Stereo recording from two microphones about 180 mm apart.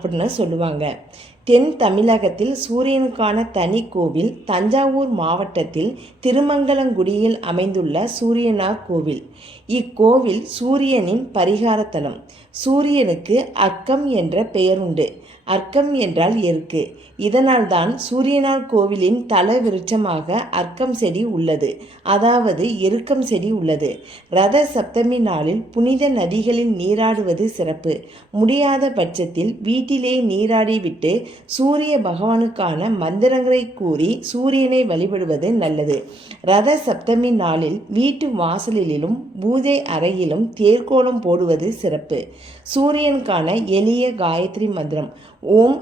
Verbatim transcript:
அப்படின்னு சொல்லுவாங்க. தென் தமிழகத்தில் சூரியனுக்கான தனி கோவில் தஞ்சாவூர் மாவட்டத்தில் திருமங்கலங்குடியில் அமைந்துள்ள சூரியனார் கோவில். இக்கோவில் சூரியனின் பரிகாரத்தலம். சூரியனுக்கு அர்க்கம் என்ற பெயருண்டு. அர்க்கம் என்றால் எருக்கு. இதனால்தான் சூரியனார் கோவிலின் தல விருட்சமாக அர்க்கம் செடி உள்ளது, அதாவது எருக்கம் செடி உள்ளது. ரத சப்தமி நாளில் புனித நதிகளில் நீராடுவது சிறப்பு. முடியாத பட்சத்தில் வீட்டிலே நீராடிவிட்டு சூரிய பகவானுக்கான மந்திரங்களை கூறி சூரியனை வழிபடுவது நல்லது. ரத சப்தமி நாளில் வீட்டு வாசலிலும் பூஜை அறையிலும் தேர்கோலம் போடுவது சிறப்பு. சூரியனுக்கான எளிய காயத்ரி மந்திரம் ஓம்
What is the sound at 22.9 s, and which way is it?
A woman's voice, 30° right (ahead or behind).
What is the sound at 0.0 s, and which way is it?
Speech, 30° right (ahead or behind).